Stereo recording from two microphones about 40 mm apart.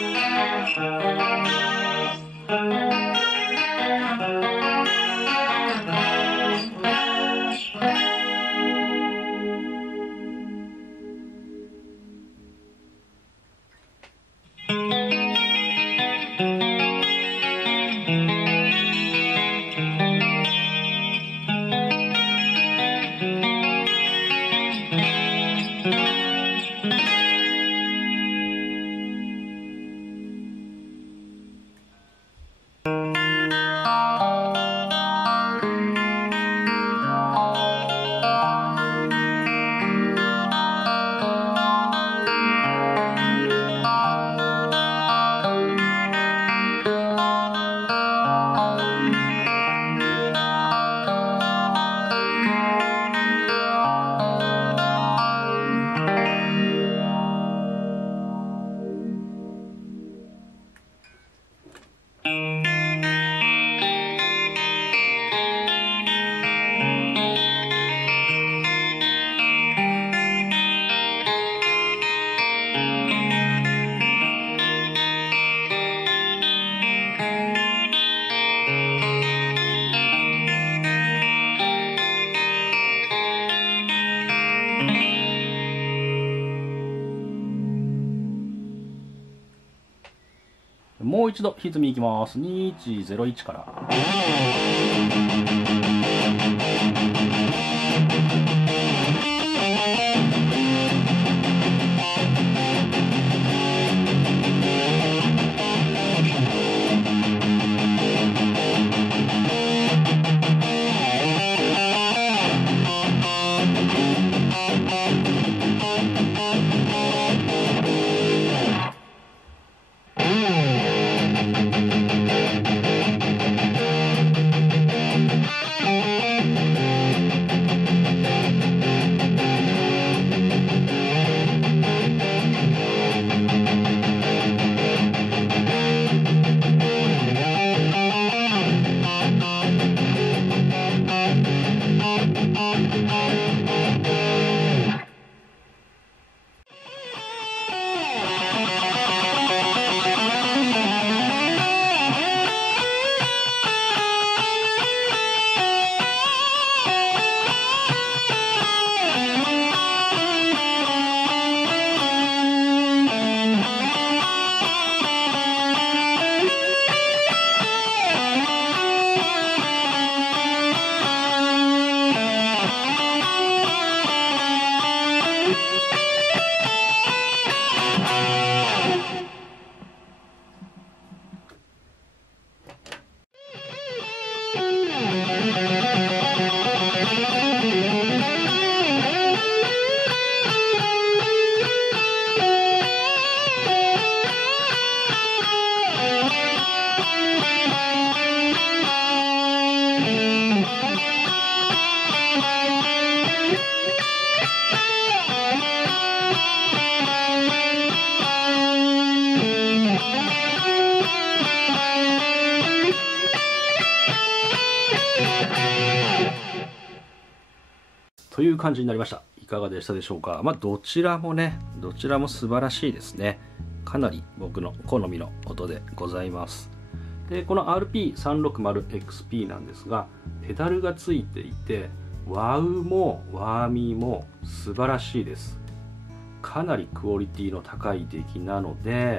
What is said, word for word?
もう一度歪みいきます。にいちゼロいちから。という感じになりました。いかがでしたでしょうか。まあどちらもね、どちらも素晴らしいですね。かなり僕の好みの音でございます。でこの アールピーさんろくまるエックスピー なんですが、ペダルがついていてワウもワーミーも素晴らしいです。かなりクオリティの高い出来なので、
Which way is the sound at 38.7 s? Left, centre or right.
Left.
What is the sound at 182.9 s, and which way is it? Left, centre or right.
Cat, centre.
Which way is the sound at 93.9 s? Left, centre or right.
Centre.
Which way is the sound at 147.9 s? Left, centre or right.
Centre.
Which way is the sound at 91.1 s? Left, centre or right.
Centre.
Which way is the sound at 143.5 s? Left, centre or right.
Centre.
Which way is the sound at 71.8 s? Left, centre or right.
Centre.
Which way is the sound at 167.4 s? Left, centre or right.
Centre.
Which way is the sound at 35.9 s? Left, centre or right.
Left.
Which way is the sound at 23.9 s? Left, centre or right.
Centre.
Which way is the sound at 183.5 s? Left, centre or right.
Centre.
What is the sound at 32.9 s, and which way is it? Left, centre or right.
Music, centre.